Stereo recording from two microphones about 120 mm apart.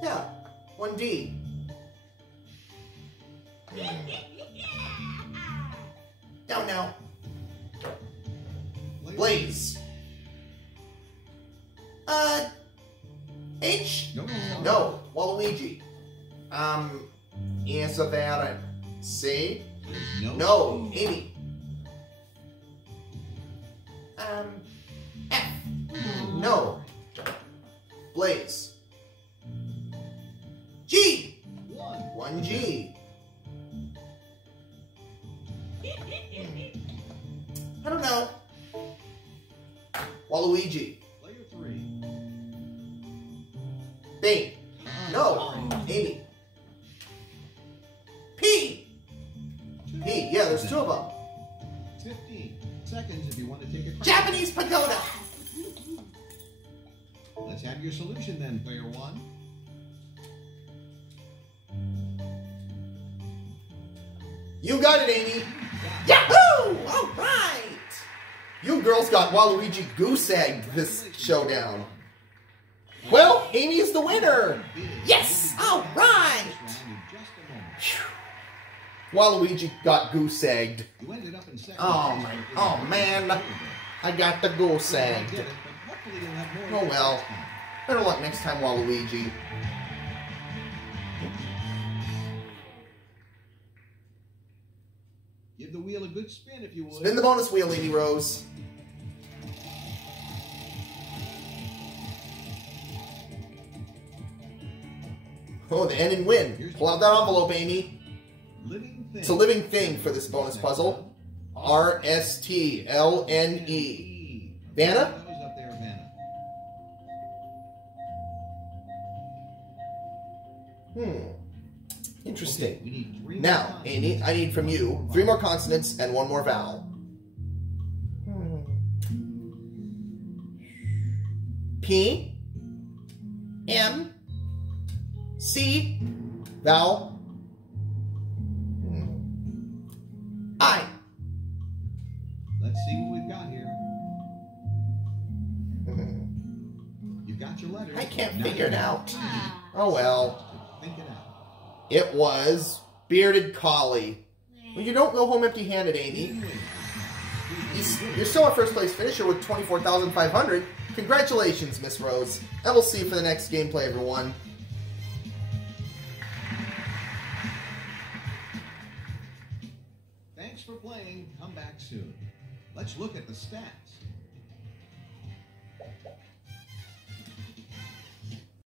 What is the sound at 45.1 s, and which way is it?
Music, 25° left (ahead or behind).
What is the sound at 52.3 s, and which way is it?
Music, 25° left (ahead or behind).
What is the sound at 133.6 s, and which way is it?
Speech, 65° left (ahead or behind).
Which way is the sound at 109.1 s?
50° left (ahead or behind).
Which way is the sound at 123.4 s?
65° left (ahead or behind).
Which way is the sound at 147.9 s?
60° left (ahead or behind).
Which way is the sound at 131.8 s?
70° left (ahead or behind).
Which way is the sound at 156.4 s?
25° left (ahead or behind).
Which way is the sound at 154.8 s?
55° left (ahead or behind).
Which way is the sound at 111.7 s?
45° left (ahead or behind).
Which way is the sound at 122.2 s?
50° left (ahead or behind).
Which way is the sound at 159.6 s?
20° left (ahead or behind).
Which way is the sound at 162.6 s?
40° left (ahead or behind).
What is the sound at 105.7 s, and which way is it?
Speech, 45° left (ahead or behind).